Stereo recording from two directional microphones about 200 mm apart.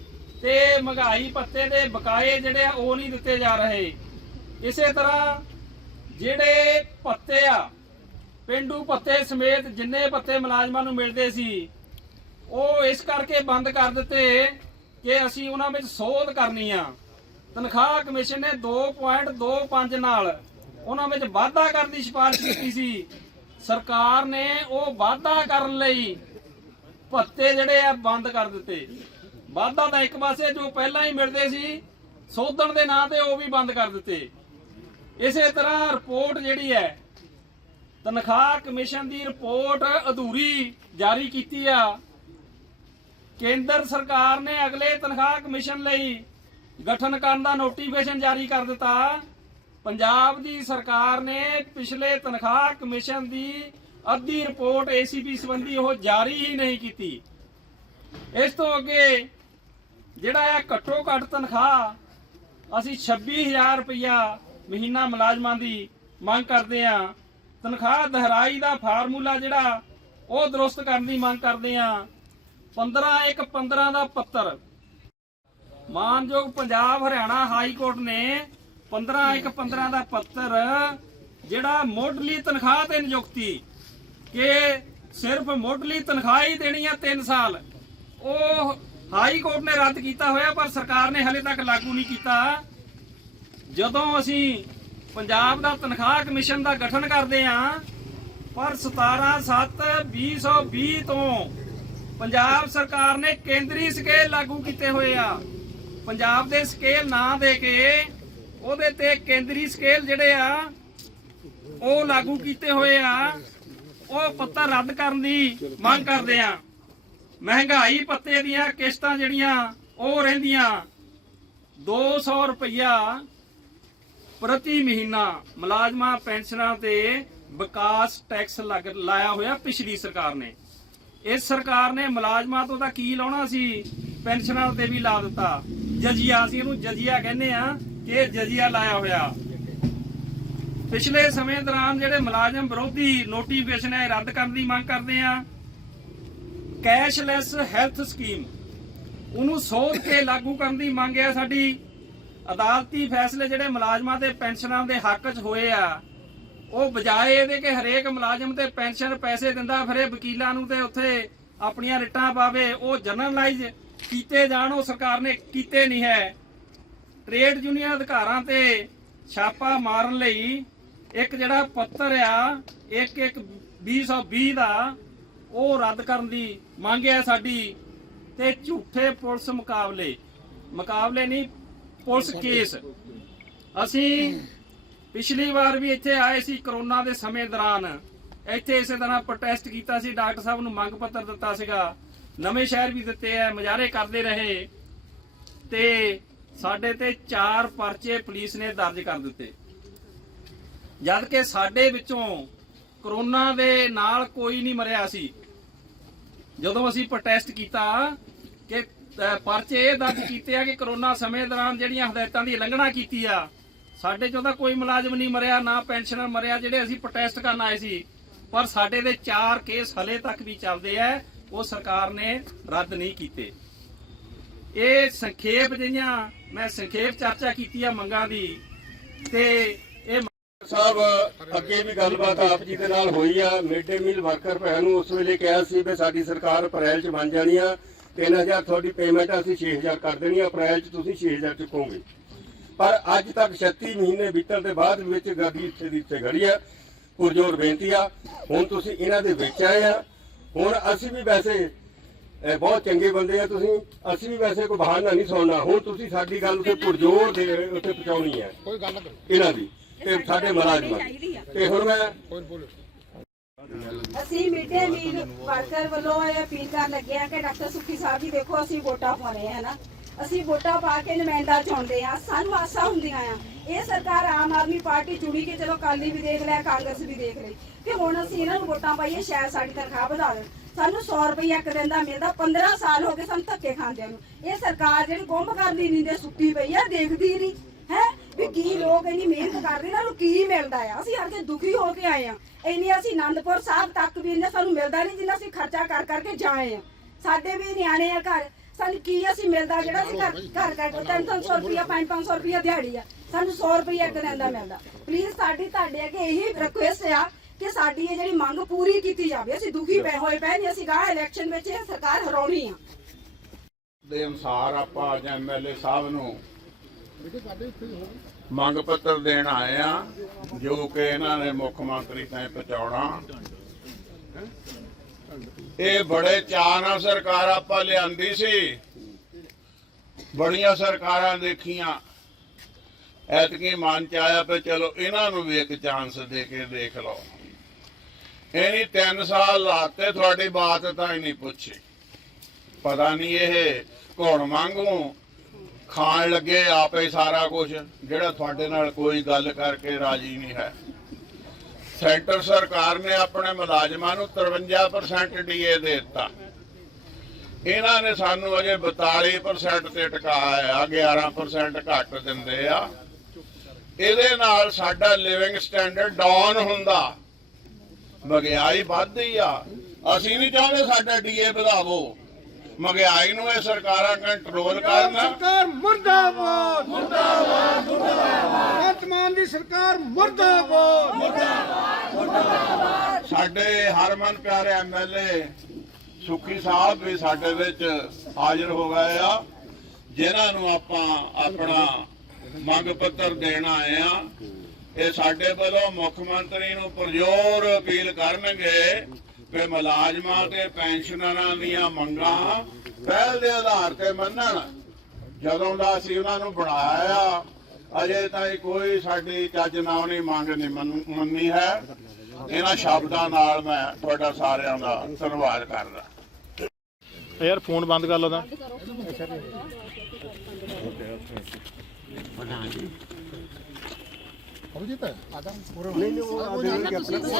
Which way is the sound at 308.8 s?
25° right (ahead or behind).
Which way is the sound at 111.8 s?
15° right (ahead or behind).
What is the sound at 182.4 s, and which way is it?
Speech, 15° right (ahead or behind).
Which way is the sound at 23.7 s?
25° right (ahead or behind).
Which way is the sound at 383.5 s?
50° right (ahead or behind).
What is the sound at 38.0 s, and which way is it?
A man's voice, 25° right (ahead or behind).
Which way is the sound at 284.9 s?
20° right (ahead or behind).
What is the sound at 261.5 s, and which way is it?
Speech, 25° right (ahead or behind).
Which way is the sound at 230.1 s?
25° right (ahead or behind).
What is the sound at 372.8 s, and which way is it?
A man's voice, 10° right (ahead or behind).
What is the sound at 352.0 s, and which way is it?
A man's voice, 10° right (ahead or behind).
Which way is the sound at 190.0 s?
15° right (ahead or behind).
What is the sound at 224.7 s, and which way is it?
Speech, 15° right (ahead or behind).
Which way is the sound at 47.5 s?
30° right (ahead or behind).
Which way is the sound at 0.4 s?
25° right (ahead or behind).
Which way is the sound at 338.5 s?
5° right (ahead or behind).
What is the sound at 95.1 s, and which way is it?
Speech, 10° right (ahead or behind).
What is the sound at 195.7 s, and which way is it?
A man's voice, 10° right (ahead or behind).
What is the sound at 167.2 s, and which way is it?
Speech, 15° right (ahead or behind).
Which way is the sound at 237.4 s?
25° right (ahead or behind).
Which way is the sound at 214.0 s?
15° right (ahead or behind).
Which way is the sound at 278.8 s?
20° right (ahead or behind).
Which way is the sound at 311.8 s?
30° right (ahead or behind).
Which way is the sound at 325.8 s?
5° right (ahead or behind).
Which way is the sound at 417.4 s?
5° left (ahead or behind).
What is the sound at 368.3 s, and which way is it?
A man's voice, 5° right (ahead or behind).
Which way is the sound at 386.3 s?
15° right (ahead or behind).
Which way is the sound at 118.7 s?
10° right (ahead or behind).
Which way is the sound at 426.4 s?
10° right (ahead or behind).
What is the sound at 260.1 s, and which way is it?
A man's voice, 30° right (ahead or behind).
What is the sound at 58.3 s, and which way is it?
Speech, 25° right (ahead or behind).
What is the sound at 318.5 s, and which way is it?
A man's voice, 25° right (ahead or behind).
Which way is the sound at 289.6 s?
20° right (ahead or behind).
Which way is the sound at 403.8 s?
20° right (ahead or behind).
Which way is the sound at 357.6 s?
5° right (ahead or behind).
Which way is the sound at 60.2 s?
25° right (ahead or behind).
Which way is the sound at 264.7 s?
20° right (ahead or behind).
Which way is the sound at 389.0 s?
20° right (ahead or behind).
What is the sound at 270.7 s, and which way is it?
A woman's voice, 20° right (ahead or behind).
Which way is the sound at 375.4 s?
25° right (ahead or behind).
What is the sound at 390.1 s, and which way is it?
A man's voice, 40° right (ahead or behind).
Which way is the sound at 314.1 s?
25° right (ahead or behind).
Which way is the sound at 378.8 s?
25° left (ahead or behind).